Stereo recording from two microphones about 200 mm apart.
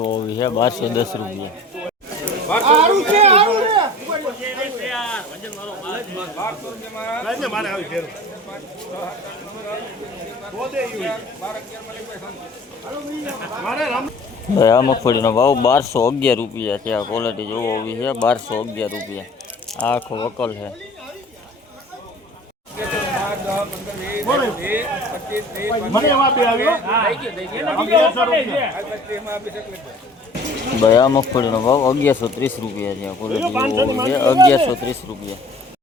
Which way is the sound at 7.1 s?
Centre (ahead or behind).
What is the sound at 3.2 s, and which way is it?
Chatter, 30° right (ahead or behind).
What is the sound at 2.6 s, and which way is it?
Speech, 30° right (ahead or behind).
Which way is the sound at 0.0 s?
20° left (ahead or behind).